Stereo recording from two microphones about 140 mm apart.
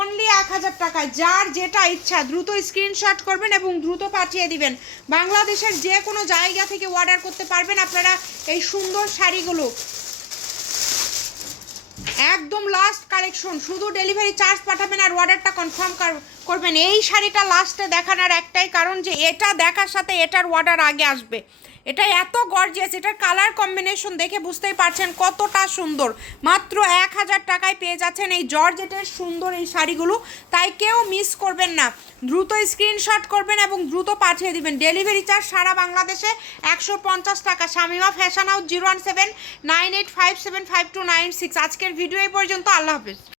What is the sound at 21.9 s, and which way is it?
A woman's voice, 5° left (ahead or behind).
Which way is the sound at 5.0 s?
25° left (ahead or behind).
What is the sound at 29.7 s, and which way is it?
A woman's voice, centre (ahead or behind).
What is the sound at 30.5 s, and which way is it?
A woman's voice, 15° left (ahead or behind).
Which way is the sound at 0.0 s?
10° left (ahead or behind).